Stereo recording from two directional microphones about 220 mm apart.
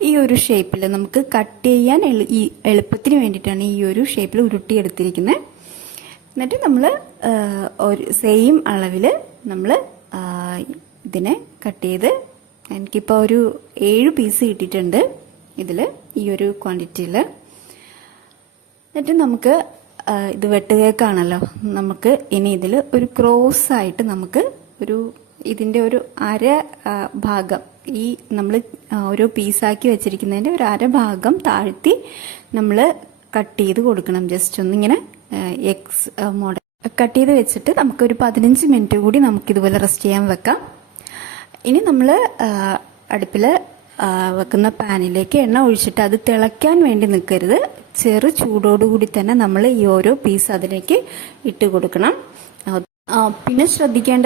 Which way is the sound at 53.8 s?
45° right (ahead or behind).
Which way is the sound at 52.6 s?
40° right (ahead or behind).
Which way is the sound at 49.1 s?
50° right (ahead or behind).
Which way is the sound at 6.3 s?
40° right (ahead or behind).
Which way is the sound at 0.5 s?
50° right (ahead or behind).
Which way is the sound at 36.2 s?
45° right (ahead or behind).